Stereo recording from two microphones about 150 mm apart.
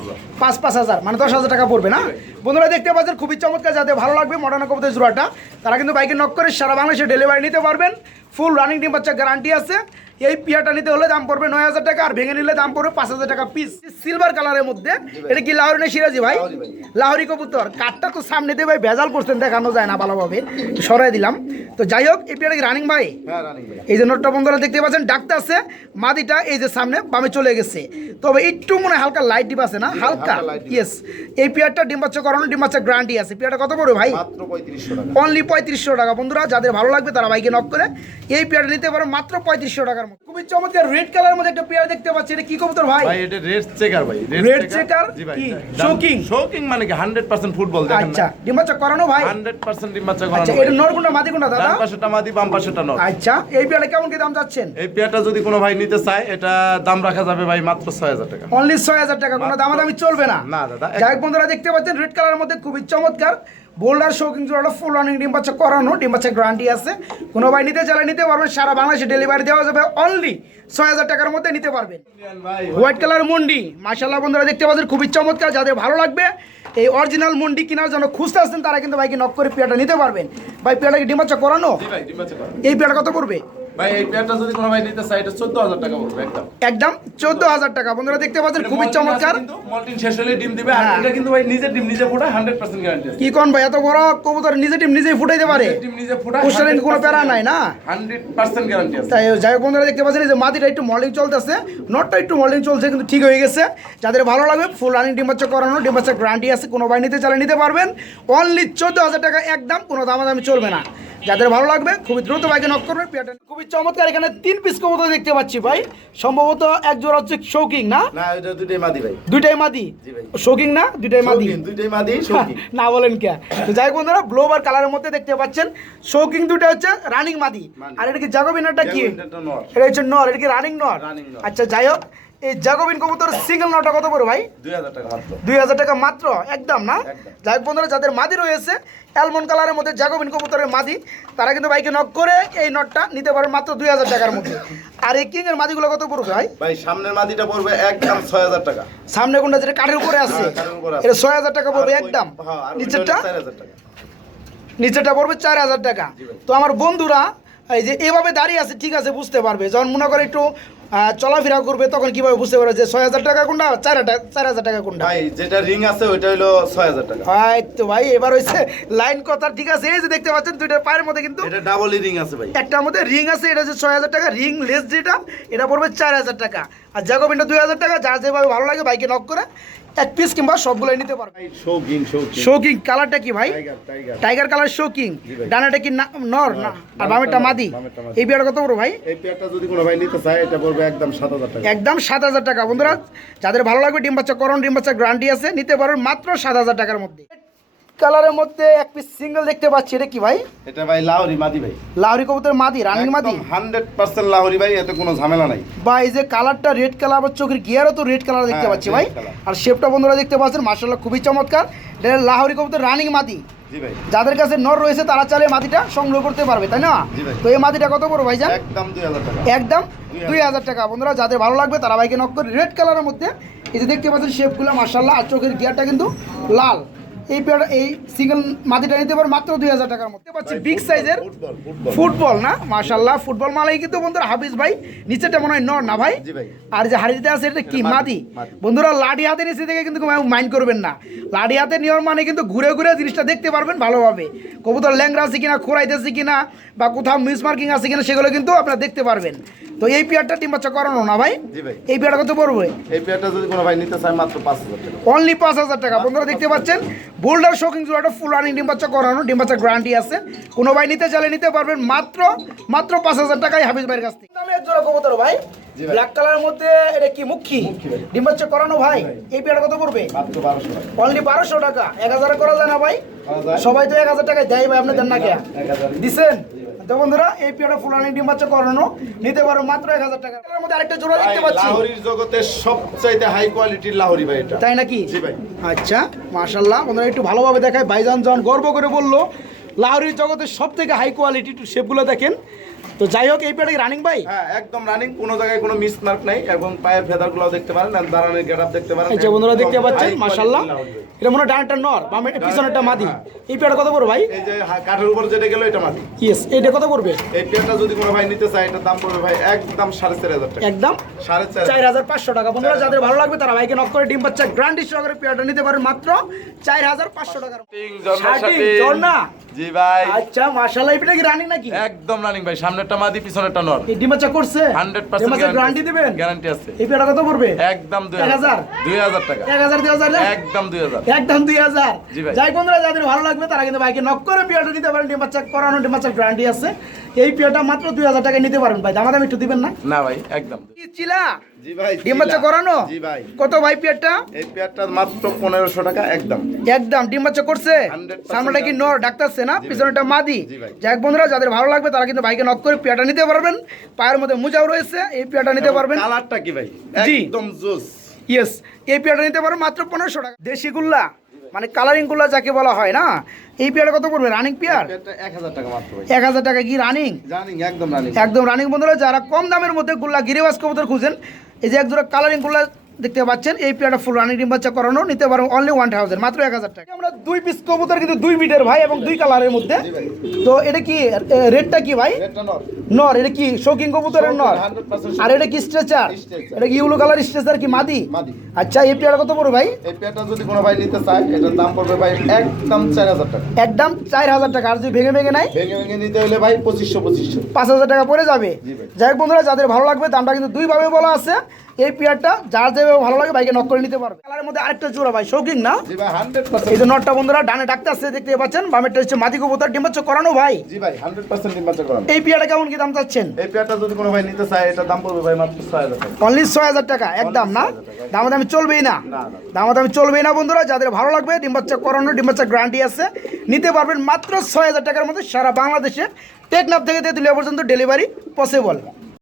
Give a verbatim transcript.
পাঁচ পাঁচ হাজার মানে দশ হাজার টাকা পড়বে না বন্ধুরা দেখতে পাচ্ছেন খুবই চমৎকার যাদের ভালো লাগবে মডার্ন কবুতর জোড়াটা তারা কিন্তু বাইকে নক করে সারা বাংলাদেশে ডেলিভারি নিতে পারবেন ফুল রানিং ডিম বাচ্চা গ্যারান্টি আছে এই পিয়াটা নিতে হলে দাম পড়বে নয় হাজার টাকা আর ভেঙে নিলে দাম পড়বে পাঁচ হাজার টাকা পিস সিলভার কালারের মধ্যে এটা কি লাহোরি না সিরাজি ভাই লাহোরি কবুতর কাঠটা তো সামনে দিয়ে ভাই ভেজাল করছেন দেখানো যায় না ভালোভাবে সরাই দিলাম তো যাই হোক এই পিয়াটা কি রানিং ভাই এই যে নোটটা বন্ধুরা দেখতে পাচ্ছেন ডাকতে আছে মাদিটা এই যে সামনে বামে চলে গেছে তবে একটু মনে হালকা লাইট ডিপ আছে না হালকা ইয়েস এই পিয়ারটা ডিম বাচ্চা করানো ডিম বাচ্চা গ্যারান্টি আছে পিয়ারটা কত পড়বে ভাই অনলি পঁয়ত্রিশশো টাকা বন্ধুরা যাদের ভালো লাগবে তারা বাইকে নক করে এই পিয়ারটা নিতে পারো মাত্র পঁয়ত্রিশশো টাকার মতো খুবই চমৎকার রেড কালারের মধ্যে একটা পেয়ার দেখতে পাচ্ছি এটা কি কবুতর ভাই ভাই এটা রেড চেকার ভাই রেড চেকার কি শোকিং শোকিং মানে কি একশো পার্সেন্ট ফুটবল দেখেন আচ্ছা ডিম বাচ্চা করানো ভাই একশো পার্সেন্ট ডিম বাচ্চা করানো আচ্ছা এটা নর কোনটা মাদি কোনটা দাদা ডান পাশেটা মাদি বাম পাশেটা নর আচ্ছা এই পেয়ারটা কেমন কি দাম যাচ্ছেন এই পেয়ারটা যদি কোনো ভাই নিতে চায় এটা দাম রাখা যাবে ভাই মাত্র ছয় হাজার টাকা অনলি ছয় হাজার টাকা কোনো দামাদামি চলবে না না দাদা যাই বন্ধুরা দেখতে পাচ্ছেন রেড কালারের মধ্যে খুবই চমৎকার বোল্ডার শোকিং জোড়াটা ফুল রানিং ডিম বাচ্চা করানো ডিম বাচ্চা গ্যারান্টি আছে কোনো ভাই নিতে চাইলে নিতে পারবেন সারা বাংলাদেশে ডেলিভারি দেওয়া যাবে অনলি ছয় হাজার টাকার মধ্যে নিতে পারবেন হোয়াইট কালার মুন্ডি মাশাআল্লাহ বন্ধুরা দেখতে পাচ্ছেন খুবই চমৎকার যাদের ভালো লাগবে এই অরিজিনাল মুন্ডি কেনার জন্য খুঁজতে আসছেন তারা কিন্তু ভাইকে নক করে পেয়ারটা নিতে পারবেন ভাই পেয়ারটা কি ডিম বাচ্চা করানো এই পেয়ারটা কত পড়বে ভাই এই পেয়ারটা যদি কোনো ভাই নিতে চায় এটা চৌদ্দ হাজার টাকা পড়বে একদম একদম চৌদ্দ হাজার টাকা বন্ধুরা দেখতে পাচ্ছেন খুবই চমৎকার কিন্তু মল্টিন শেষ হলে ডিম দিবে আর এটা কিন্তু ভাই নিজে ডিম নিজে ফুটায় একশো পার্সেন্ট গ্যারান্টি আছে কি কোন ভাই এত বড় কবুতর নিজে ডিম নিজেই ফুটাইতে পারে ডিম নিজে ফুটায় কোশ্চেন কোনো প্যারা নাই না একশো পার্সেন্ট গ্যারান্টি আছে তাই যাই বন্ধুরা দেখতে পাচ্ছেন এই যে মাদিটা একটু মল্টিং চলতেছে নটটা একটু মল্টিং চলছে কিন্তু ঠিক হয়ে গেছে যাদের ভালো লাগবে ফুল রানিং ডিম বাচ্চা করানো ডিম বাচ্চা গ্যারান্টি আছে কোনো ভাই নিতে চাইলে নিতে পারবেন অনলি চৌদ্দ হাজার টাকা একদম কোনো দামাদামি চলবে না যাদের ভালো লাগবে খুবই দ্রুত বাইকে নক করবেন পেয়ারটা খুবই চমৎকার এখানে তিন পিস কবুতর দেখতে পাচ্ছি ভাই সম্ভবত এক জোড়া হচ্ছে শোকিং না না এটা দুইটাই মাদি ভাই দুইটাই মাদি জি ভাই শোকিং না দুইটাই মাদি দুইটাই মাদি শোকিং না বলেন কি তো যাই বন্ধুরা ব্লোবার কালারের মধ্যে দেখতে পাচ্ছেন শোকিং দুইটা হচ্ছে রানিং মাদি আর এটা কি জাগোবিনারটা কি এটা হচ্ছে নর এটা কি রানিং নর আচ্ছা যাই হোক এই জাগোবিন কবুতর সিঙ্গেল নটা কত পড়ে ভাই দুই হাজার টাকা মাত্র দুই হাজার টাকা মাত্র একদম না যাই বন্ধুরা যাদের মাদি রয়েছে অ্যালমন্ড কালারের মধ্যে জাগোবিন কবুতরের মাদি তারা কিন্তু বাইকে নক করে এই নটটা নিতে পারবে মাত্র দুই হাজার টাকার মধ্যে আর এই কিং এর মাদিগুলো কত পড়বে ভাই ভাই সামনের মাদিটা পড়বে একদম ছয় হাজার টাকা সামনে কোনটা যেটা কাঠের উপরে আছে এটা ছয় হাজার টাকা পড়বে একদম নিচেরটা চার হাজার টাকা নিচেরটা পড়বে চার হাজার টাকা তো আমার বন্ধুরা এই যে এভাবে দাঁড়িয়ে আছে ঠিক আছে বুঝতে পারবে যখন মনে করে একটু চলাফেরা করবে তখন কিভাবে বুঝতে পারবে যে ছয় হাজার টাকা কোনটা চার হাজার চার হাজার টাকা কোনটা ভাই যেটা রিং আছে ওইটা হলো ছয় হাজার টাকা ভাই তো ভাই এবার হইছে লাইন কথা ঠিক আছে এই যে দেখতে পাচ্ছেন দুইটার পায়ের মধ্যে কিন্তু এটা ডাবল রিং আছে ভাই একটার মধ্যে রিং আছে এটা হচ্ছে ছয় হাজার টাকা রিং লেস যেটা এটা পড়বে চার হাজার টাকা আর জাগোবিনটা দুই হাজার টাকা যার যেভাবে ভালো লাগে বাইকে নক করে এক পিস কিংবা সবগুলোই নিতে পারবে শোকিং শোকিং শোকিং কালারটা কি ভাই tiger tiger tiger colour shocking ডানাটা কি নর না আর বামেরটা মাদি এই পেয়ারটা কত বড় ভাই এই পেয়ারটা যদি কোনো ভাই নিতে চায় এটা পড়বে একদম সাত হাজার টাকা একদম সাত হাজার টাকা বন্ধুরা যাদের ভালো লাগবে ডিম বাচ্চা করণ ডিম বাচ্চা গ্যারান্টি আছে নিতে পারবেন মাত্র সাত হাজার টাকার মধ্যে কালারের মধ্যে এক পিস সিঙ্গেল দেখতে পাচ্ছি এটা কি ভাই এটা ভাই লাহোরি মাদি ভাই লাহোরি কবুতর মাদি রানিং মাদি একশো পার্সেন্ট লাহোরি ভাই এতে কোনো ঝামেলা নাই ভাই এই যে কালারটা রেড কালার আর চোখের গিয়ারও তো রেড কালার দেখতে পাচ্ছি ভাই আর শেপটা বন্ধুরা দেখতে পাচ্ছেন মাশাআল্লাহ খুবই চমৎকার এটা লাহোরি কবুতর রানিং মাদি জি ভাই যাদের কাছে নর রয়েছে তারা চাইলে মাদিটা সংগ্রহ করতে পারবে তাই না তো এই মাদিটা কত পড়বে ভাইজান একদম দুই হাজার টাকা একদম দুই হাজার টাকা বন্ধুরা যাদের ভালো লাগবে তারা বাইকে নক করে রেড কালারের মধ্যে এই যে দেখতে পাচ্ছেন শেপগুলো মাশাআল্লাহ আর চোখের গিয়ারটা কিন্তু লাল এই পেয়ারটা এই সিঙ্গেল মাদিটা নিতে পারে মাত্র দুই হাজার টাকার মধ্যে। বিগ সাইজের ফুটবল না মাশাআল্লাহ ফুটবল মালাই কিন্তু বন্ধুরা হাফিজ ভাই নিচেটা মনে হয় নর না ভাই আর যে হাড়িতে আছে এটা কি মাদি বন্ধুরা লাডি হাতে নিচে থেকে কিন্তু মাইন্ড করবেন না লাডি হাতে নেওয়ার মানে কিন্তু ঘুরে ঘুরে জিনিসটা দেখতে পারবেন ভালোভাবে কবুতর ল্যাংরা আছে কিনা খোরাইতেছে কিনা বা কোথাও মিস মার্কিং আছে কিনা সেগুলো কিন্তু আপনারা দেখতে পারবেন তো এই পেয়ারটা টিম বাচ্চা করানো না ভাই এই পেয়ারটা কত পড়বে এই পেয়ারটা যদি কোনো ভাই নিতে চায় মাত্র পাঁচ হাজার টাকা অনলি পাঁচ হাজার টাকা বন্ধুরা দেখতে পাচ্ছেন বোল্ডার শোকিং জোড়াটা ফুল রানিং ডিম বাচ্চা করানো ডিম বাচ্চা গ্যারান্টি আছে কোনো ভাই নিতে চাইলে নিতে পারবেন মাত্র মাত্র পাঁচ হাজার টাকায় হাফিজ ভাইয়ের কাছ থেকে দামের জোড়া কবুতর ভাই ব্ল্যাক কালারের মধ্যে এটা কি মুখী ডিম বাচ্চা করানো ভাই এই পেয়ারটা কত পড়বে মাত্র বারোশো টাকা অনলি বারোশো টাকা এক হাজার করা যায় না ভাই সবাই তো এক হাজার টাকায় দেয় ভাই আপনি দেন না কে দিছেন তো বন্ধুরা এই পেয়ারটা ফুল রানিং ডিম বাচ্চা করানো নিতে পারো মাত্র এক হাজার টাকা এর মধ্যে আরেকটা জোড়া দেখতে পাচ্ছি লাহোরির জগতে সবচাইতে হাই কোয়ালিটির লাহোরি ভাই এটা তাই নাকি জি ভাই আচ্ছা মাশাআল্লাহ বন্ধুরা একটু ভালোভাবে দেখায় ভাইজান জন গর্ব করে বললো লাহোরির জগতে সবথেকে হাই কোয়ালিটি একটু শেপগুলো দেখেন তো যাই হোক এই পেয়ারটা রানিং ভাই হ্যাঁ একদম রানিং কোনো জায়গায় কোনো মিস মার্ক নাই এবং পায়ের ফেদারগুলো দেখতে পারেন আর দাঁড়ানোর গেটআপ দেখতে পারেন এই যে বন্ধুরা দেখতে পাচ্ছেন মাশাআল্লাহ এটা মনে ডানটা নর বামে পিছনেরটা মাদি এই পেয়ারটা কত পড়বে ভাই এই যে কাঠের উপর যেটা গেল এটা মাদি यस এটা কত পড়বে এই পেয়ারটা যদি কোনো ভাই নিতে চায় এটা দাম পড়বে ভাই একদম সাড়ে চার হাজার টাকা একদম সাড়ে চার হাজার পাঁচশো টাকা বন্ধুরা যাদের ভালো লাগবে তারা ভাইকে নক করে ডিম বাচ্চা গ্যারান্টি সহকারে পেয়ারটা নিতে পারেন মাত্র চার হাজার পাঁচশো টাকা জর্না জি ভাই আচ্ছা মাশাআল্লাহ এটা কি রানিং নাকি একদম রানিং ভাই সামনেরটা মাদি পিছনেরটা নর এই ডিম বাচ্চা করছে একশো পার্সেন্ট গ্যারান্টি দিবেন গ্যারান্টি আছে এই পেয়ারটা কত পড়বে একদম দুই হাজার দুই হাজার টাকা এক হাজার দুই হাজার একদম দুই হাজার একদম দুই হাজার যাই বন্ধুরা যাদের ভালো লাগবে তারা কিন্তু ভাইকে নক করে পেয়ারটা নিতে পারেন ডিম বাচ্চা করানো ডিম বাচ্চা গ্যারান্টি আছে এই পেয়ারটা মাত্র দুই হাজার টাকা নিতে পারেন ভাই দামাদামি একটু দিবেন না না ভাই একদম কি চিলা জি ভাই ডিম বাচ্চা করানো জি ভাই কত ভাই পেয়ারটা এই পেয়ারটা মাত্র পনেরোশো টাকা একদম একদম ডিম বাচ্চা করছে সামনেটা কি নর ডাকতেছে না পিছনেটা মাদি যাই বন্ধুরা যাদের ভালো লাগবে তারা কিন্তু ভাইকে নক করে পেয়ারটা নিতে পারবেন পায়ের মধ্যে মুজাও রয়েছে এই পেয়ারটা নিতে পারবেন কালারটা কি ভাই একদম জোস यस এই পেয়ারটা নিতে পারো মাত্র পনেরোশো টাকা দেশি গুল্লা মানে কালারিং গুল্লা যাকে বলা হয় না এই পেয়ারটা কত পড়বে রানিং পেয়ার এক হাজার টাকা মাত্র এক হাজার টাকা কি রানিং রানিং একদম রানিং একদম রানিং বন্ধুরা যারা কম দামের মধ্যে গুল্লা গিরিবাজ কবুতর খুঁজেন এই যে এক জোড়া কালারিং গুল্লা দেখতে পাচ্ছেন এই পেয়ারটা ফুল রানিং ডিম বাচ্চা করানো নিতে পারো অনলি ওয়ান থাউজেন্ড মাত্র এক হাজার টাকা আমরা দুই পিস কবুতর কিন্তু দুই মিটার ভাই এবং দুই কালারের মধ্যে তো এটা কি রেডটা কি ভাই নর এটা কি শৌকিং কবুতরের নর আর এটা কি স্ট্রেচার এটা কি ইউলো কালার স্ট্রেচার কি মাদি আচ্ছা এই পেয়ারটা কত পড়বে ভাই এই পেয়ারটা যদি কোনো ভাই নিতে চায় এটার দাম পড়বে ভাই একদম চার হাজার টাকা একদম চার হাজার টাকা আর যদি ভেঙে ভেঙে নাই ভেঙে ভেঙে নিতে হলে ভাই পঁচিশশো পঁচিশশো পাঁচ হাজার টাকা পড়ে যাবে যাই হোক বন্ধুরা যাদের ভালো লাগবে দামটা কিন্তু দুই ভাবে বলা আছে এই পেয়ারটা যার যেভাবে ভালো লাগে ভাইকে নক করে নিতে পারবে কালারের মধ্যে আরেকটা জোড়া ভাই শৌকিং না জি ভাই হান্ড্রেড পার্সেন্ট এই যে নটটা বন্ধুরা ডানে ডাকতে আসছে দেখতে পাচ্ছেন বামেরটা হচ্ছে মাদি কবুতর ডিম বাচ্চা করানো ভাই জি ভাই হান্ড্রেড পার্সেন্ট ডিম বাচ্চা করানো এই পেয়ারটা কেমন কি দাম চাচ্ছেন এই পেয়ারটা যদি কোনো ভাই নিতে চায় এটা দাম পড়বে ভাই মাত্র ছয় হাজার টাকা অনলি ছয় হাজার টাকা একদম না দামাদামি চলবেই না দামাদামি চলবেই না বন্ধুরা যাদের ভালো লাগবে ডিম বাচ্চা করানো ডিম বাচ্চা গ্যারান্টি আছে নিতে পারবেন মাত্র ছয় হাজার টাকার মধ্যে সারা বাংলাদেশে টেকনাফ থেকে তেতুলিয়া পর্যন্ত ডেলিভারি পসিবল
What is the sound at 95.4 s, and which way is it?
A man's voice, 5° right (ahead or behind).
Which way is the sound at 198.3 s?
5° left (ahead or behind).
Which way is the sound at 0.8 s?
40° right (ahead or behind).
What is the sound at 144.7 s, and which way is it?
Speech, 35° left (ahead or behind).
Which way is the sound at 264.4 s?
40° right (ahead or behind).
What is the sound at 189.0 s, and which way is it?
A man's voice, 65° left (ahead or behind).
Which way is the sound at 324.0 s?
30° right (ahead or behind).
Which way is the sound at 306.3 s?
30° right (ahead or behind).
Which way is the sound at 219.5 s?
5° right (ahead or behind).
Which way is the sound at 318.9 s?
20° right (ahead or behind).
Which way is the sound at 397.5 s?
10° left (ahead or behind).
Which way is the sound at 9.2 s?
Centre (ahead or behind).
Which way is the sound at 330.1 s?
Centre (ahead or behind).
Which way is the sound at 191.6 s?
5° left (ahead or behind).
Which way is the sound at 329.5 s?
25° right (ahead or behind).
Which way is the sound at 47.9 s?
15° right (ahead or behind).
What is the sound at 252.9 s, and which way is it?
Speech, 25° left (ahead or behind).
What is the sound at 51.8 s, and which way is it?
A man's voice, 5° left (ahead or behind).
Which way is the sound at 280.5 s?
25° right (ahead or behind).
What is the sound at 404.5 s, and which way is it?
Speech, 20° left (ahead or behind).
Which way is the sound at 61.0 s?
15° right (ahead or behind).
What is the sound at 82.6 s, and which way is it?
A man's voice, 10° left (ahead or behind).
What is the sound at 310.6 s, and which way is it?
Speech, 35° right (ahead or behind).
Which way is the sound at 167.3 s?
30° left (ahead or behind).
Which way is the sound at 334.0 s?
25° right (ahead or behind).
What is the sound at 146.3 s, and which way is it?
A man's voice, 35° left (ahead or behind).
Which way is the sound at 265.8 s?
40° right (ahead or behind).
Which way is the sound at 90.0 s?
10° left (ahead or behind).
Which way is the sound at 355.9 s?
30° left (ahead or behind).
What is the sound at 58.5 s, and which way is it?
Speech, 15° right (ahead or behind).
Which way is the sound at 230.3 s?
Centre (ahead or behind).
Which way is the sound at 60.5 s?
5° left (ahead or behind).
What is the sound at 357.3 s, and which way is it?
A man's voice, 40° left (ahead or behind).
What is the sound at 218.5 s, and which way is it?
Speech, 30° left (ahead or behind).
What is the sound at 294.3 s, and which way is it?
A man's voice, 30° right (ahead or behind).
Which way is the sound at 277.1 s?
55° right (ahead or behind).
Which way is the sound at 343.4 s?
Centre (ahead or behind).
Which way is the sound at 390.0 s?
40° right (ahead or behind).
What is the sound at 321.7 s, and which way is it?
A man's voice, 5° right (ahead or behind).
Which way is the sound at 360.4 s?
15° left (ahead or behind).